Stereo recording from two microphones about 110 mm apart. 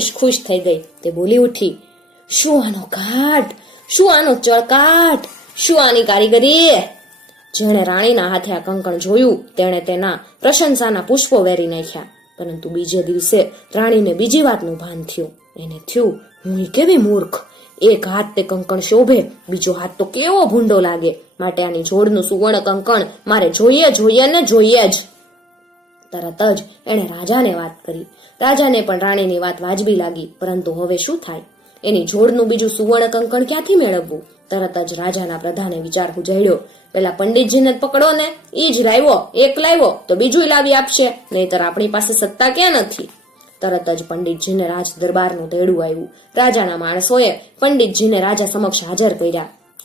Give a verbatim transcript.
ખુશ થઈ ગઈ. તે બોલી ઉઠી, શું આનો કાટ, શું આનો ચળકાટ, શું આની કારીગરી. જેણે રાણીના હાથે આ કંકણ જોયું તેણે તેના પ્રશંસાના પુષ્પો વેરી નાખ્યા. પરંતુ બીજે દિવસે રાણીને બીજી વાતનું ભાન થયું. એને થયું, હું કેવી મૂર્ખ, એક હાથ તે કંકણ શોભે, બીજો હાથ તો કેવો ભૂંડો લાગે, માટે આની જોડનું સુવર્ણ કંકણ મારે જોઈએ જોઈએ ને જોઈએ જ. તરત જ એણે રાજાને વાત કરી. રાજાને પણ રાણીની વાત વાજબી લાગી, પરંતુ હવે શું થાય? એની જોડનું બીજું સુવર્ણ કંકણ ક્યાંથી મેળવવું? તરત જ રાજાના પ્રધાને વિચાર ઉજાડ્યો, પેલા પંડિતજીને જ પકડો ને, ઈ જ લાવ્યો, એક લાવ્યો તો બીજું લાવી આપશે, નહીતર આપણી પાસે સત્તા ક્યાં નથી. તરત જ પંડિતજીને રાજ દરબારનું તેડું આવ્યું. રાજાના માણસોએ પંડિતજીને રાજા સમક્ષ હાજર કર્યા.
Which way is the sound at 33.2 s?
50° left (ahead or behind).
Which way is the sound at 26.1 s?
45° left (ahead or behind).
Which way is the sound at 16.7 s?
40° left (ahead or behind).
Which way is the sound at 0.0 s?
50° left (ahead or behind).